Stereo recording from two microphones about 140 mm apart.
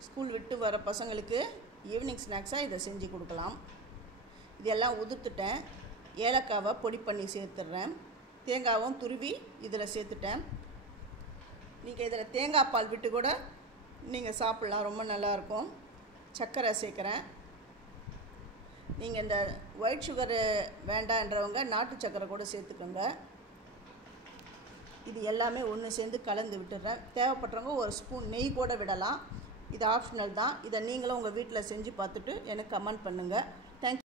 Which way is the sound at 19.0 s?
40° right (ahead or behind).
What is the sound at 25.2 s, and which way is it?
A woman's voice, 25° right (ahead or behind).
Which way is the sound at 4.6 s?
35° right (ahead or behind).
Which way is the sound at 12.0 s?
45° right (ahead or behind).